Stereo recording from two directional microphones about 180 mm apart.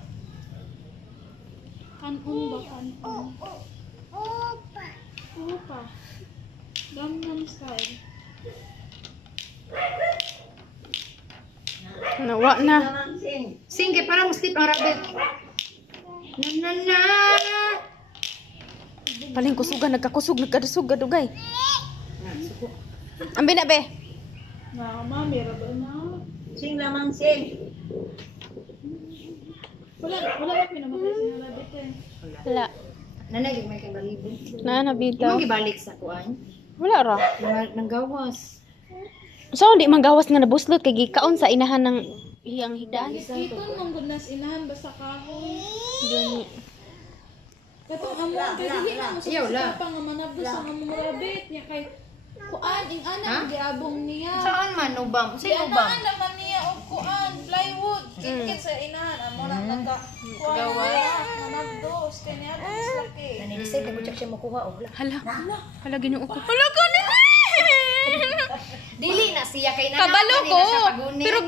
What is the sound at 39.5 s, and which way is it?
A woman's voice, centre (ahead or behind).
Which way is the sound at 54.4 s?
5° right (ahead or behind).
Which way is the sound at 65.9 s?
5° left (ahead or behind).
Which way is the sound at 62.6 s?
Centre (ahead or behind).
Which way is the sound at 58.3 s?
10° left (ahead or behind).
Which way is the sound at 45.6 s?
45° right (ahead or behind).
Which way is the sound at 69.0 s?
20° right (ahead or behind).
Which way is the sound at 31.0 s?
10° left (ahead or behind).